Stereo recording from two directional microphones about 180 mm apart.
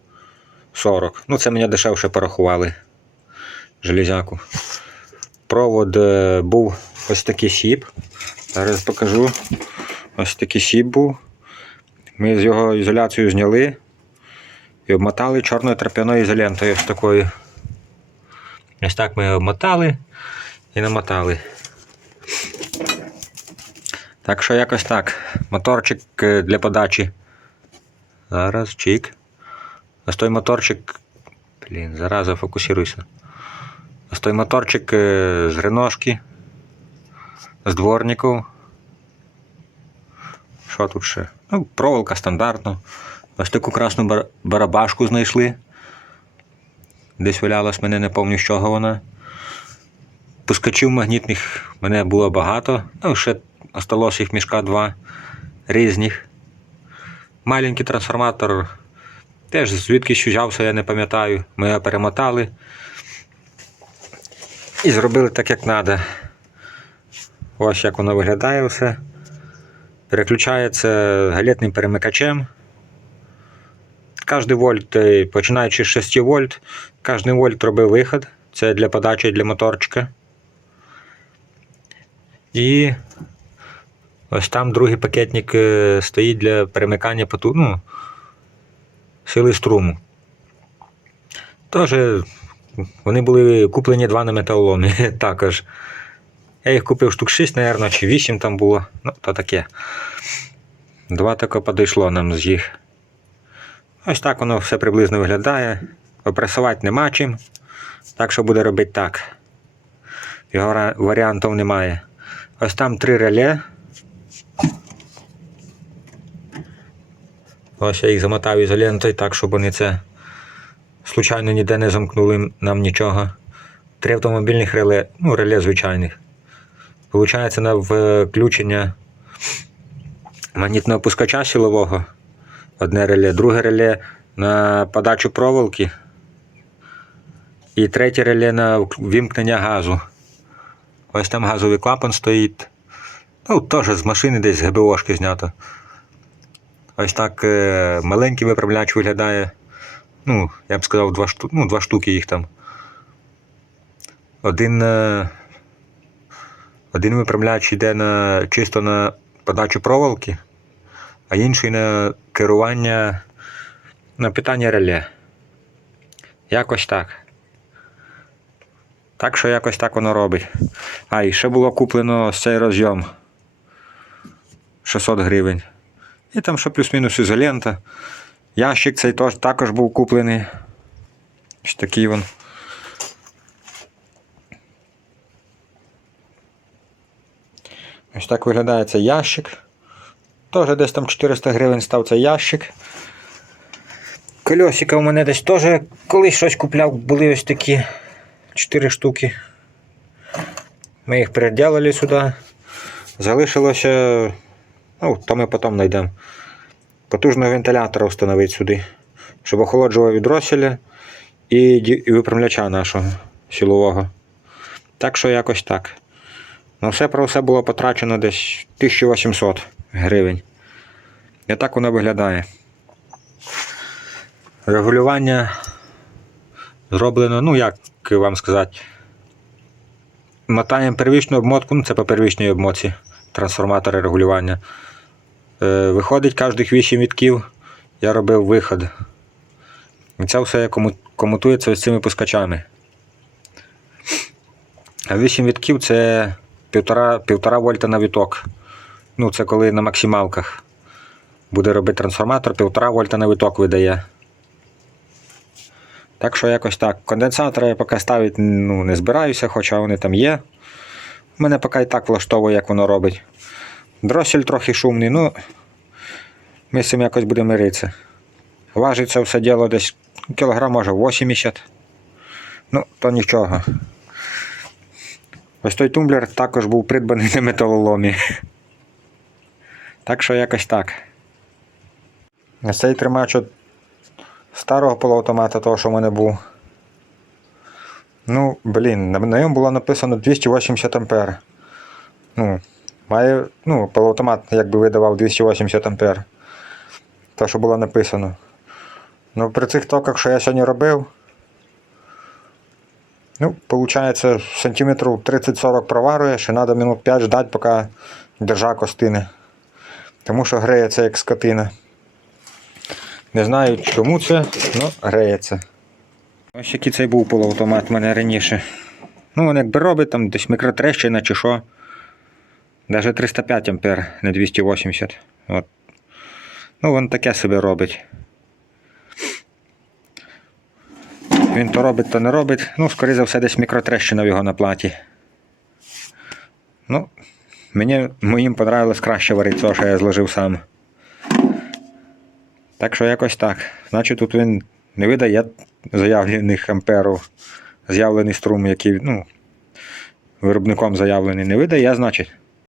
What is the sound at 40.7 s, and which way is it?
Speech, 5° right (ahead or behind).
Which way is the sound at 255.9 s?
Centre (ahead or behind).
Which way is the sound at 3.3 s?
Centre (ahead or behind).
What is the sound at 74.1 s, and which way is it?
Speech, 5° right (ahead or behind).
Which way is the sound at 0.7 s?
Centre (ahead or behind).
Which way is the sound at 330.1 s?
5° right (ahead or behind).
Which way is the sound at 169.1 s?
10° right (ahead or behind).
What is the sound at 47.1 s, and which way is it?
Speech, 5° left (ahead or behind).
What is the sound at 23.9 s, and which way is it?
Speech, 5° right (ahead or behind).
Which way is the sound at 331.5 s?
5° right (ahead or behind).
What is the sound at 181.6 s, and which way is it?
Speech, 10° right (ahead or behind).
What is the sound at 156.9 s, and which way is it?
Speech, 15° right (ahead or behind).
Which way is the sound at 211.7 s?
5° right (ahead or behind).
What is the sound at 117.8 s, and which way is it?
Speech, 10° right (ahead or behind).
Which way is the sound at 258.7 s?
5° left (ahead or behind).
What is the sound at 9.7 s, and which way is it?
Speech, centre (ahead or behind).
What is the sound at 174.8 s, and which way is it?
Speech, 5° left (ahead or behind).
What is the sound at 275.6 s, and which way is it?
Speech, 5° left (ahead or behind).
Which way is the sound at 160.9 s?
15° right (ahead or behind).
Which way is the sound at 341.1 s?
5° right (ahead or behind).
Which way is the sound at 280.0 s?
Centre (ahead or behind).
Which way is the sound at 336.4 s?
5° right (ahead or behind).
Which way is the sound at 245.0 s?
5° right (ahead or behind).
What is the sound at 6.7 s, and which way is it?
Speech, 15° right (ahead or behind).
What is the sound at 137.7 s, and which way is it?
Speech, 5° right (ahead or behind).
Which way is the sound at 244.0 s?
5° right (ahead or behind).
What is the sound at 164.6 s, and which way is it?
Speech, 5° right (ahead or behind).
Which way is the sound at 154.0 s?
15° right (ahead or behind).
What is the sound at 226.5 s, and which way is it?
Speech, 5° right (ahead or behind).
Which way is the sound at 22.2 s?
5° right (ahead or behind).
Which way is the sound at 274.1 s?
15° right (ahead or behind).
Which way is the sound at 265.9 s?
Centre (ahead or behind).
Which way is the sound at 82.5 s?
10° right (ahead or behind).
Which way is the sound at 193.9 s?
20° right (ahead or behind).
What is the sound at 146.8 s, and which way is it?
Speech, 15° right (ahead or behind).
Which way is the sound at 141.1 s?
10° right (ahead or behind).